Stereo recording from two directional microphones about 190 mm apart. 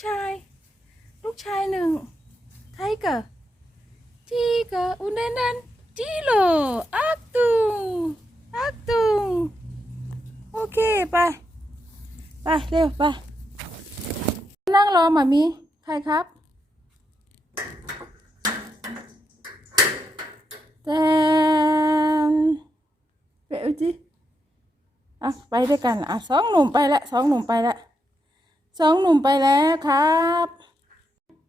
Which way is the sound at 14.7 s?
20° right (ahead or behind).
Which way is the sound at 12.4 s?
25° right (ahead or behind).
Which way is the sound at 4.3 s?
Centre (ahead or behind).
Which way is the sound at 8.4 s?
Centre (ahead or behind).